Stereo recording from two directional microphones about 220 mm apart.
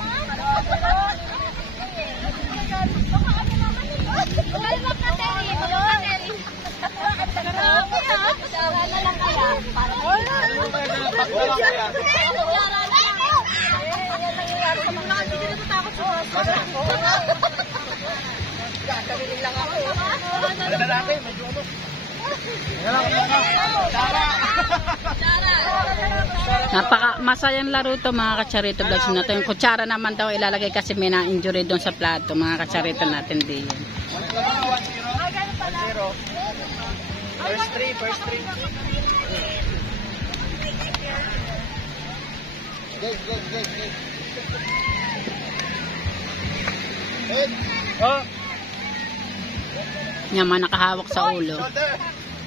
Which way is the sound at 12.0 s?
30° right (ahead or behind).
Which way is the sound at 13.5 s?
35° right (ahead or behind).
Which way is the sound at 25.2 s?
20° right (ahead or behind).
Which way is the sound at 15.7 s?
15° right (ahead or behind).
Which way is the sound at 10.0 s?
10° right (ahead or behind).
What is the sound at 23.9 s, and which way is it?
Speech, centre (ahead or behind).